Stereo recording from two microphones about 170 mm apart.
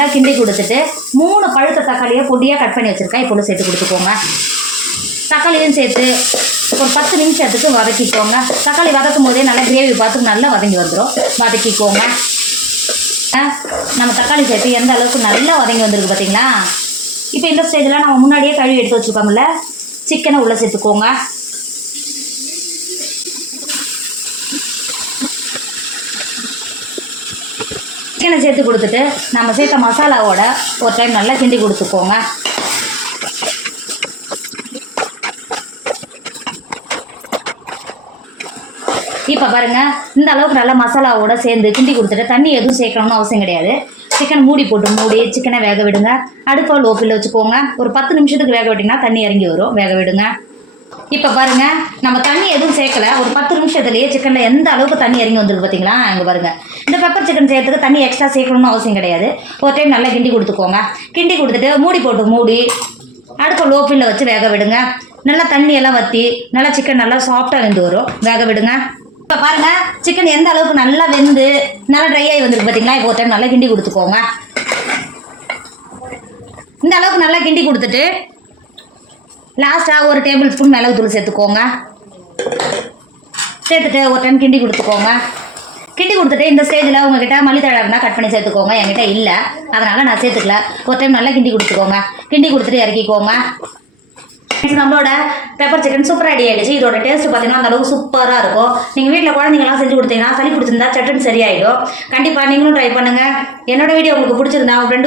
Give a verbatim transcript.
கிண்டி கொடுத்துட்டு மூணு பழுத்த தக்காளியை பொடியாக கட் பண்ணி வச்சுருக்கேன் இப்போ சேர்த்து கொடுத்துக்கோங்க. தக்காளியும் சேர்த்து ஒரு பத்து நிமிஷத்துக்கு வதக்கிக்கோங்க. தக்காளி வதக்கும் போதே நல்லா கிரேவி பார்த்து நல்லா வதங்கி வந்துடும். வதக்கிக்கோங்க. நம்ம தக்காளி சேர்த்து எந்த அளவுக்கு நல்லா வதங்கி வந்துருக்கு பார்த்தீங்களா? இப்போ இந்த ஸ்டேஜில் நம்ம முன்னாடியே கழுவி எடுத்து வச்சுருக்கோம்ல, சிக்கனை உள்ளே சேர்த்துக்கோங்க. சிக்கனை சேர்த்து கொடுத்துட்டு நம்ம சேர்த்த மசாலாவோட ஒரு டைம் நல்லா கிண்டி கொடுத்துக்கோங்க. இப்போ பாருங்கள், இந்த அளவுக்கு நல்லா மசாலாவோட சேர்ந்து கிண்டி கொடுத்துட்டு தண்ணி எதுவும் சேர்க்கணும்னு அவசியம் கிடையாது. சிக்கன் மூடி போட்டு மூடி சிக்கனை வேக விடுங்க. அடுப்பை லோ ஃப்ளேமில் வச்சுக்கோங்க. ஒரு பத்து நிமிஷத்துக்கு வேக விட்டிங்கன்னா தண்ணி இறங்கி வரும். வேக விடுங்க. இப்போ பாருங்கள், நம்ம தண்ணி எதுவும் சேர்க்கலை. ஒரு பத்து நிமிஷத்துலேயே சிக்கனில் எந்த அளவுக்கு தண்ணி இறங்கி வந்துருக்கு பார்த்தீங்களா? அங்கே பாருங்கள். இந்த பெப்பர் சிக்கன் சேர்த்துக்கு தண்ணி எக்ஸ்ட்ரா சேர்க்கணும்னு அவசியம் கிடையாது. ஒரு டைம் நல்லா கிண்டி கொடுத்துக்கோங்க. கிண்டி கொடுத்துட்டு மூடி போட்டு மூடி அடுப்பை லோ ஃப்ளேமில் வச்சு வேக விடுங்க. நல்லா தண்ணியெல்லாம் வற்றி நல்லா சிக்கன் நல்லா சாஃப்டாக வெந்து வரும். வேக விடுங்க. இப்போ பாருங்கள், சிக்கன் எந்த அளவுக்கு நல்லா வெந்து நல்லா ட்ரை ஆகி வந்துருக்கு பார்த்தீங்களா? இப்போ ஒரு டைம் நல்லா கிண்டி கொடுத்துக்கோங்க. இந்த அளவுக்கு நல்லா கிண்டி கொடுத்துட்டு லாஸ்ட்டாக ஒரு டேபிள் ஸ்பூன் மிளகு தூள் சேர்த்துக்கோங்க. சேர்த்துட்டு ஒரு டைம் கிண்டி கொடுத்துக்கோங்க. கிண்டி கொடுத்துட்டு இந்த ஸ்டேஜில் உங்கள்கிட்ட மல்லித்தழை இருந்தால் கட் பண்ணி சேர்த்துக்கோங்க. என்கிட்ட இல்லை, அதனால் நான் சேர்த்துக்கல. ஒரு டைம் நல்லா கிண்டி கொடுத்துக்கோங்க. கிண்டி கொடுத்துட்டு இறக்கிக்கோங்க. நம்மளோட பெப்பர் சிக்கன் சூப்பர் ரெடி ஆகிடுச்சு. இதோட டேஸ்ட் பார்த்தீங்கன்னா அந்த அளவுக்கு சூப்பராக இருக்கும். நீங்கள் வீட்டில் குழந்தைங்களாம் செஞ்சு கொடுத்தீங்கன்னா சளி பிடிச்சிருந்தா சட்டுன்னு சரியாயிடும். கண்டிப்பாக நீங்களும் ட்ரை பண்ணுங்கள். என்னோட வீடியோ உங்களுக்கு பிடிச்சிருந்தா உங்கள் ஃப்ரெண்டு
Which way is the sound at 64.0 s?
50° right (ahead or behind).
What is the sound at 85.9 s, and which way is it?
A woman's voice, 50° right (ahead or behind).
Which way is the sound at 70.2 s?
50° right (ahead or behind).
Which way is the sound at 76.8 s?
50° right (ahead or behind).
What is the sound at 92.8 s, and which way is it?
A woman's voice, 45° right (ahead or behind).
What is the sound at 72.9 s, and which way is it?
A woman's voice, 45° right (ahead or behind).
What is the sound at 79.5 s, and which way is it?
A woman's voice, 65° right (ahead or behind).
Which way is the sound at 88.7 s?
45° right (ahead or behind).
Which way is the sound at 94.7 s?
45° right (ahead or behind).